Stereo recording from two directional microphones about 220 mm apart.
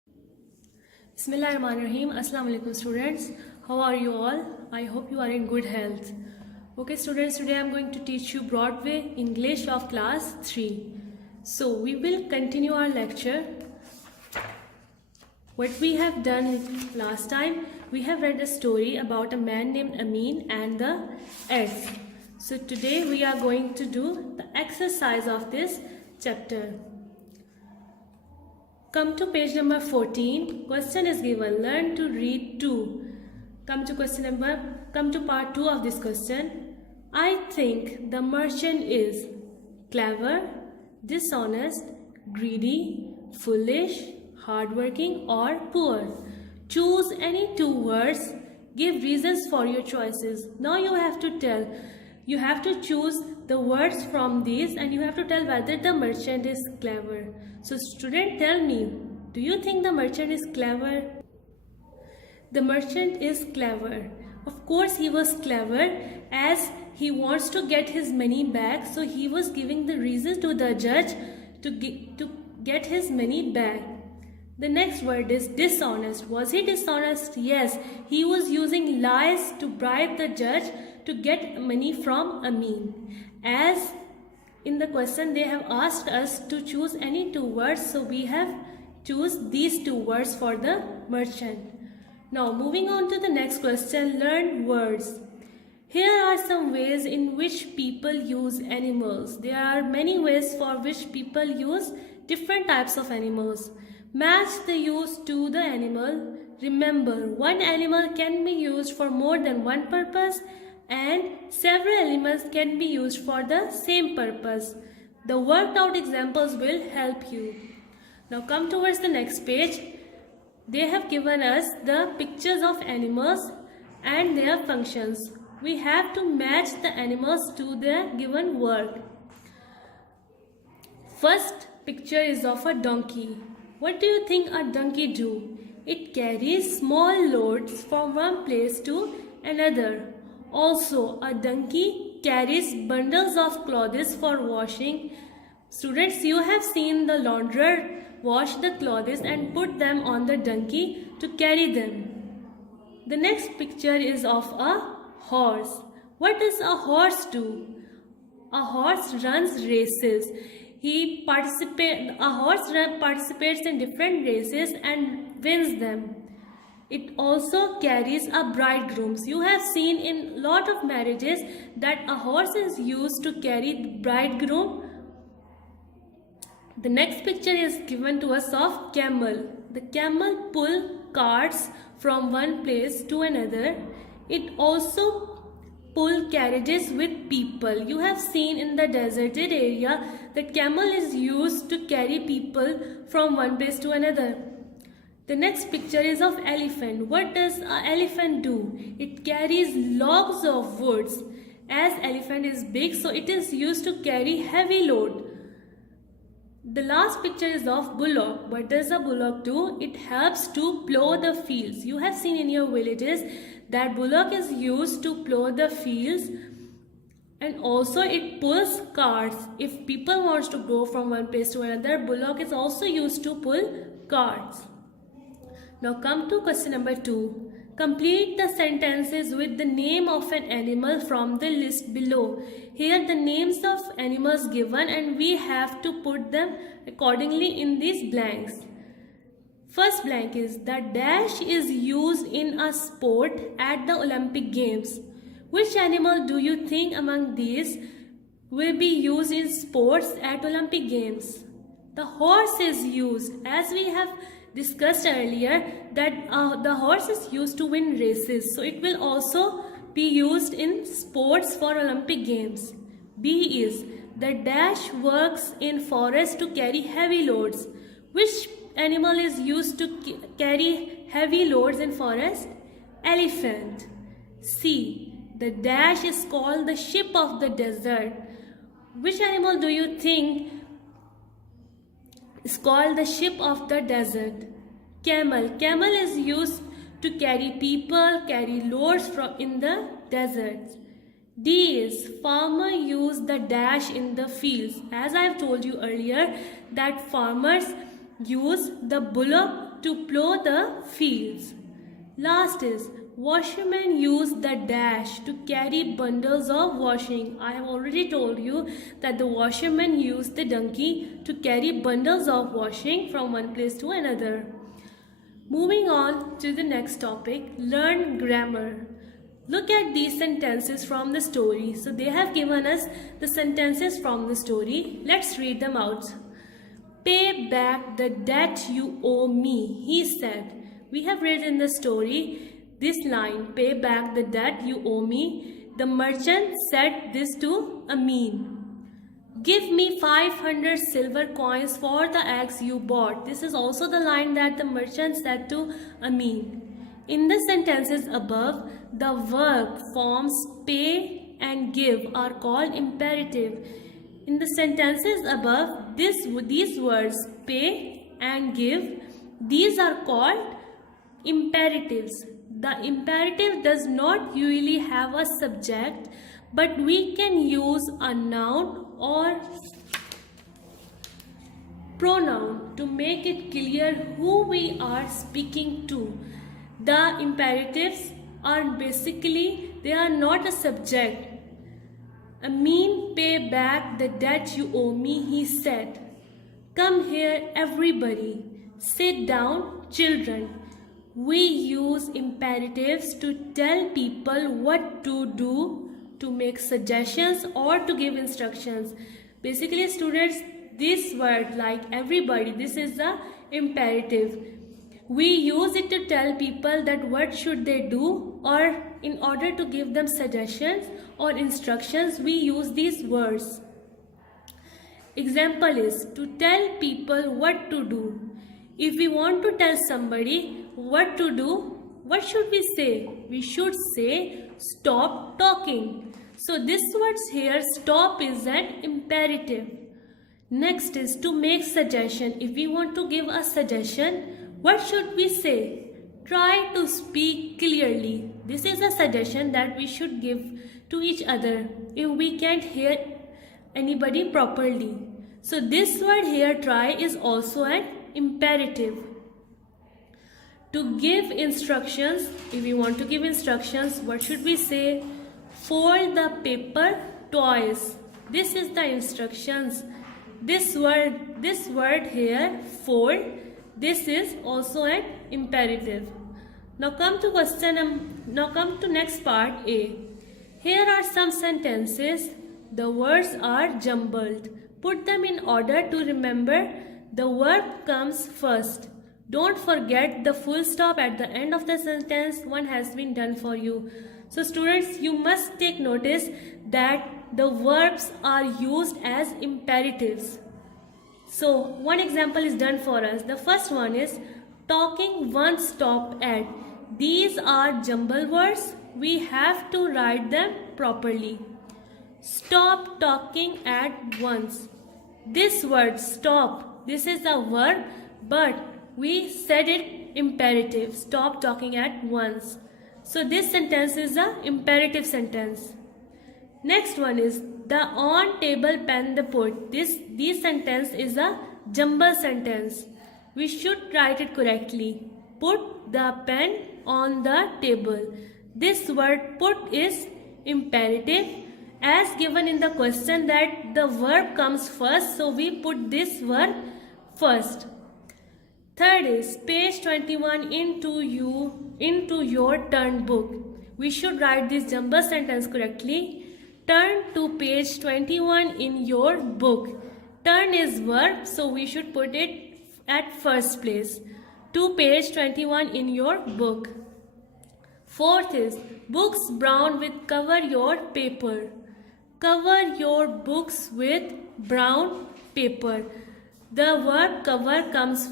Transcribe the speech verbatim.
Bismillahirrahmanirrahim. Assalamu alaikum students. How are you all? I hope you are in good health. Okay students, today I am going to teach you Broadway English of class three. So we will continue our lecture. What we have done last time, we have read a story about a man named Amin and the ants. So today we are going to do the exercise of this chapter. Come to page number fourteen. Question is given. Learn to read two. Come to question number. Come to part two of this question. I think the merchant is clever, dishonest, greedy, foolish, hardworking, or poor. Choose any two words. Give reasons for your choices. Now you have to tell. You have to choose the words from these and you have to tell whether the merchant is clever. So student, tell me, do you think the merchant is clever? The merchant is clever. Of course he was clever, as he wants to get his money back. So he was giving the reasons to the judge to get, to get his money back. The next word is dishonest. Was he dishonest? Yes, he was using lies to bribe the judge to get money from Amin. As in the question they have asked us to choose any two words, so we have choose these two words for the merchant. Now moving on to the next question, learn words. Here are some ways in which people use animals. There are many ways for which people use different types of animals. Match the use to the animal. Remember, one animal can be used for more than one purpose and several animals can be used for the same purpose. The worked out examples will help you. Now come towards the next page. They have given us the pictures of animals and their functions. We have to match the animals to their given work. First picture is of a donkey. What do you think a donkey do? It carries small loads from one place to another. Also, a donkey carries bundles of clothes for washing. Students, you have seen the launderer wash the clothes and put them on the donkey to carry them. The next picture is of a horse. What does a horse do? A horse runs races. He participate. A horse run, participates in different races and wins them. It also carries a bridegrooms. You have seen in lot of marriages that a horse is used to carry the bridegroom. The next picture is given to us of camel. The camel pull carts from one place to another. It also pull carriages with people. You have seen in the deserted area that camel is used to carry people from one place to another. The next picture is of elephant. What does an elephant do? It carries logs of woods. As elephant is big, so it is used to carry heavy load. The last picture is of bullock. What does a bullock do? It helps to plow the fields. You have seen in your villages that bullock is used to plow the fields, and also it pulls carts. If people want to go from one place to another, bullock is also used to pull carts. Now come to question number two. Complete the sentences with the name of an animal from the list below. Here the names of animals given and we have to put them accordingly in these blanks. First blank is the dash is used in a sport at the Olympic Games. Which animal do you think among these will be used in sports at Olympic Games? The horse is used, as we have discussed earlier, that uh, the horse is used to win races, so it will also be used in sports for Olympic Games. B is the dash works in forest to carry heavy loads. Which animal is used to carry heavy loads in forest? Elephant. C, the dash is called the ship of the desert. Which animal do you think is called the ship of the desert? Camel. Camel is used to carry people, carry loads from in the deserts. D is farmer use the dash in the fields. As I have told you earlier that farmers use the bullock to plough the fields. Last is washermen use the dash to carry bundles of washing. I have already told you that the washermen use the donkey to carry bundles of washing from one place to another. Moving on to the next topic, learn grammar. Look at these sentences from the story. So they have given us the sentences from the story. Let's read them out. Pay back the debt you owe me, he said. We have read in the story this line, pay back the debt you owe me. The merchant said this to Amin. Give me five hundred silver coins for the eggs you bought. This is also the line that the merchant said to Amin. In the sentences above, the verb forms pay and give are called imperative. In the sentences above, this, these words pay and give, these are called imperatives. The imperative does not usually have a subject, but we can use a noun or pronoun to make it clear who we are speaking to. The imperatives are basically, they are not a subject. Amin, pay back the debt you owe me, he said. Come here, everybody. Sit down, children. We use imperatives to tell people what to do, to make suggestions or to give instructions. Basically, students, this word like everybody, this is the imperative. We use it to tell people that what should they do, or in order to give them suggestions or instructions, we use these words. Example is to tell people what to do. If we want to tell somebody what to do, what should we say? We should say stop talking. So this word here, stop, is an imperative. Next is to make suggestion. If we want to give a suggestion, what should we say? Try to speak clearly. This is a suggestion that we should give to each other if we can't hear anybody properly. So this word here, try, is also an imperative. To give instructions, if we want to give instructions, what should we say? Fold the paper twice. This is the instructions. This word, this word here, fold, this is also an imperative. Now come to question, um, now come to next part A. Here are some sentences. The words are jumbled. Put them in order to remember. The verb comes first. Don't forget the full stop at the end of the sentence. One has been done for you. So students, you must take notice that the verbs are used as imperatives. So one example is done for us. The first one is talking one stop at. These are jumble words. We have to write them properly. Stop talking at once. This word stop, this is a verb, but we said it imperative. Stop talking at once. So this sentence is an imperative sentence. Next one is the on table pen the put. This, this sentence is a jumble sentence. We should write it correctly. Put the pen on the table. This word put is imperative. As given in the question that the verb comes first, so we put this verb first. Third is page twenty-one into you into your turn book. We should write this jumble sentence correctly. Turn to page twenty-one in your book. Turn is verb, so we should put it at first place. To page twenty-one in your book. Fourth is books brown with cover your paper. Cover your books with brown paper. The verb cover comes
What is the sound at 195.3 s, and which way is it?
A woman's voice, 50° left (ahead or behind).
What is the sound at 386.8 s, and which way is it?
A woman's voice, 50° left (ahead or behind).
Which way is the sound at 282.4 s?
50° left (ahead or behind).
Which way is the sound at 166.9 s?
45° left (ahead or behind).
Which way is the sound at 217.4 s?
50° left (ahead or behind).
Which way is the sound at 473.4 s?
50° left (ahead or behind).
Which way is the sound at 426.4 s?
50° left (ahead or behind).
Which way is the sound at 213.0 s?
50° left (ahead or behind).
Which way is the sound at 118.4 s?
50° left (ahead or behind).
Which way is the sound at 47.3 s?
50° left (ahead or behind).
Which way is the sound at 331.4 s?
50° left (ahead or behind).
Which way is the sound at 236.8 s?
50° left (ahead or behind).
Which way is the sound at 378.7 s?
50° left (ahead or behind).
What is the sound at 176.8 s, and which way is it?
A woman's voice, 50° left (ahead or behind).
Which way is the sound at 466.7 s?
50° left (ahead or behind).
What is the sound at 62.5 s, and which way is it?
A woman's voice, 50° left (ahead or behind).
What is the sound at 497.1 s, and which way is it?
A woman's voice, 50° left (ahead or behind).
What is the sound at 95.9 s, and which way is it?
A woman's voice, 50° left (ahead or behind).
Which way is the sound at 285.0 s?
50° left (ahead or behind).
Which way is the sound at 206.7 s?
50° left (ahead or behind).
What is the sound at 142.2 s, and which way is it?
A woman's voice, 50° left (ahead or behind).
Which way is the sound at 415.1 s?
50° left (ahead or behind).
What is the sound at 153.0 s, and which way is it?
A woman's voice, 50° left (ahead or behind).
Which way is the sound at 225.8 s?
50° left (ahead or behind).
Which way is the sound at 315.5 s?
50° left (ahead or behind).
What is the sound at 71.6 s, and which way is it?
A woman's voice, 50° left (ahead or behind).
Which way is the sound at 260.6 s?
50° left (ahead or behind).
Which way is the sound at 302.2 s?
50° left (ahead or behind).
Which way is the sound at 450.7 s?
50° left (ahead or behind).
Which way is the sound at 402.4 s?
50° left (ahead or behind).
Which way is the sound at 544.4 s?
50° left (ahead or behind).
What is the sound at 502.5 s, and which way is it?
A woman's voice, 50° left (ahead or behind).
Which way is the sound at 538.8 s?
50° left (ahead or behind).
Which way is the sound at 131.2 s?
50° left (ahead or behind).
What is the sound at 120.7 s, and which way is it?
A woman's voice, 50° left (ahead or behind).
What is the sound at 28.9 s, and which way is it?
A woman's voice, 50° left (ahead or behind).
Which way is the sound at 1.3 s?
50° left (ahead or behind).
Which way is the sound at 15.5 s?
50° left (ahead or behind).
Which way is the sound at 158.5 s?
50° left (ahead or behind).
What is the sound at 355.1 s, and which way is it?
A woman's voice, 50° left (ahead or behind).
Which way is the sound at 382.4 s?
50° left (ahead or behind).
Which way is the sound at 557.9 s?
50° left (ahead or behind).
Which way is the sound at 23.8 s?
50° left (ahead or behind).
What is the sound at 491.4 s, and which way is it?
A woman's voice, 50° left (ahead or behind).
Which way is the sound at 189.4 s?
50° left (ahead or behind).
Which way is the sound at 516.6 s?
50° left (ahead or behind).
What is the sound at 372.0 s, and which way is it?
A woman's voice, 50° left (ahead or behind).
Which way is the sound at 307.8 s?
50° left (ahead or behind).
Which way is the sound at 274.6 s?
50° left (ahead or behind).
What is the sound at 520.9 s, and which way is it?
A woman's voice, 50° left (ahead or behind).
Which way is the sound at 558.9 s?
50° left (ahead or behind).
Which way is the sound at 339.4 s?
50° left (ahead or behind).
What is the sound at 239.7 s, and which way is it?
A woman's voice, 50° left (ahead or behind).